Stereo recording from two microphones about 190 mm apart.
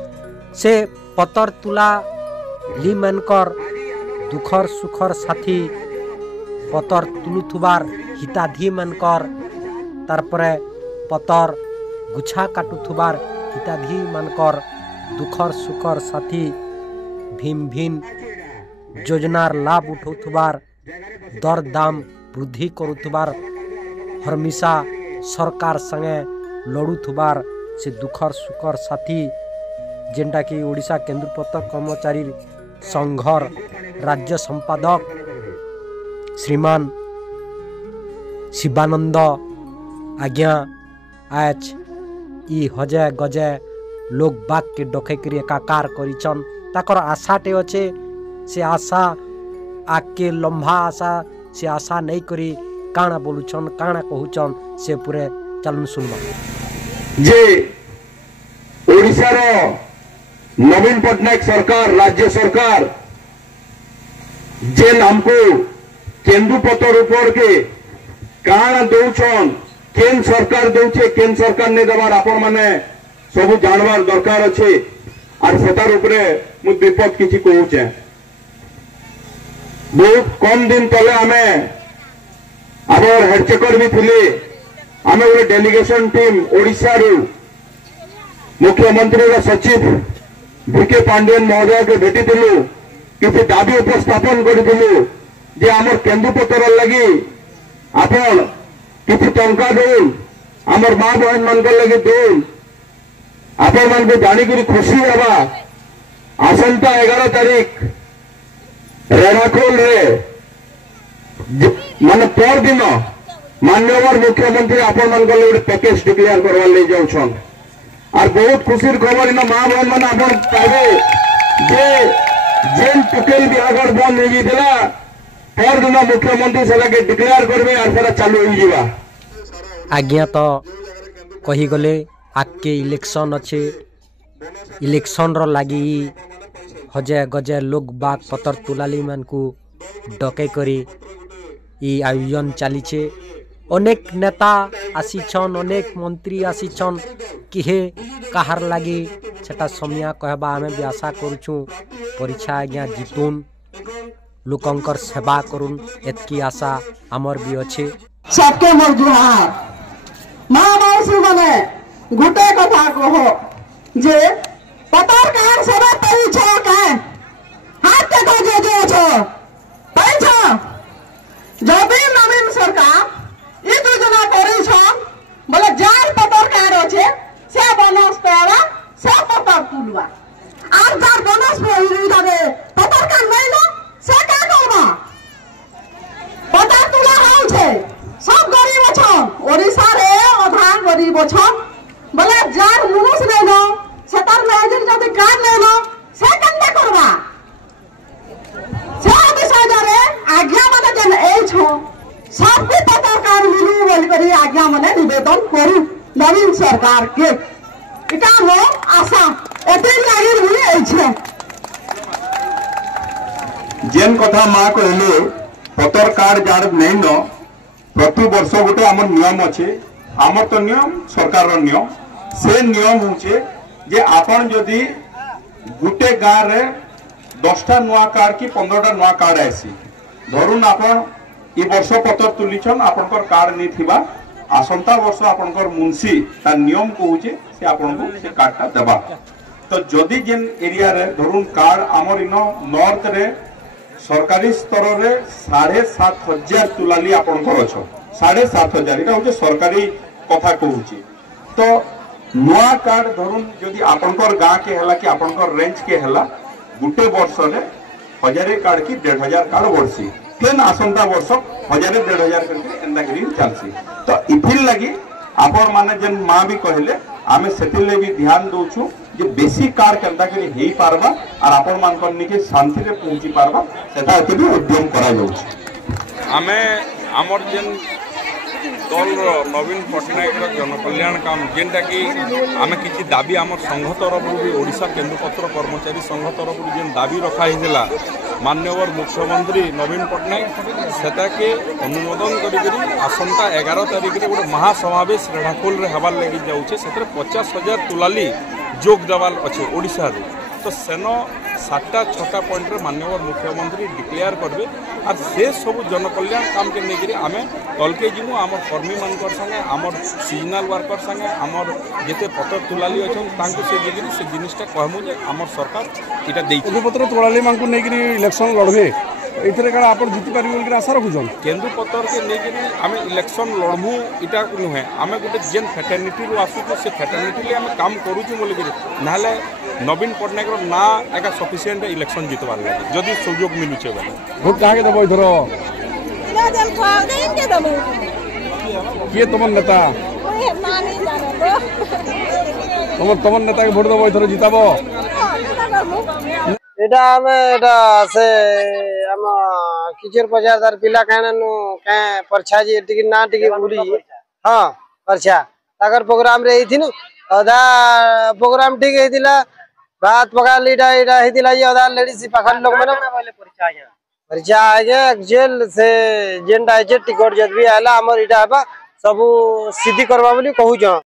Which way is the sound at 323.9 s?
5° left (ahead or behind).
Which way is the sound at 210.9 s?
40° left (ahead or behind).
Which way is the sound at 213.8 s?
45° left (ahead or behind).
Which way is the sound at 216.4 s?
50° left (ahead or behind).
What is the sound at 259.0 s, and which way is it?
A man's voice, 40° left (ahead or behind).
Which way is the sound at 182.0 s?
50° left (ahead or behind).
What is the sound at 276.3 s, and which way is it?
A man's voice, 10° left (ahead or behind).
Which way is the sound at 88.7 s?
20° right (ahead or behind).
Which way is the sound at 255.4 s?
40° left (ahead or behind).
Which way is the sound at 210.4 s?
40° left (ahead or behind).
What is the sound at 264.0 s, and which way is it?
A man's voice, 40° left (ahead or behind).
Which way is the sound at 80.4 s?
20° right (ahead or behind).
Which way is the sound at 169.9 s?
60° left (ahead or behind).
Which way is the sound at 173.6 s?
70° left (ahead or behind).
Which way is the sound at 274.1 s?
40° left (ahead or behind).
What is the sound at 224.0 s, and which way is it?
Speech, 40° left (ahead or behind).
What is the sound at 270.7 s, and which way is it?
A man's voice, 40° left (ahead or behind).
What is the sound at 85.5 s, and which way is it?
A man's voice, 25° right (ahead or behind).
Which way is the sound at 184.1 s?
45° left (ahead or behind).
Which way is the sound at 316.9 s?
35° left (ahead or behind).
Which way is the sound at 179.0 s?
65° left (ahead or behind).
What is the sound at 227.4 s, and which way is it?
Speech, 40° left (ahead or behind).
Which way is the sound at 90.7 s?
20° right (ahead or behind).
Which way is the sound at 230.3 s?
45° left (ahead or behind).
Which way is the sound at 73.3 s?
25° right (ahead or behind).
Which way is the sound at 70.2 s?
25° right (ahead or behind).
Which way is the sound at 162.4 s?
45° left (ahead or behind).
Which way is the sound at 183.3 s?
45° left (ahead or behind).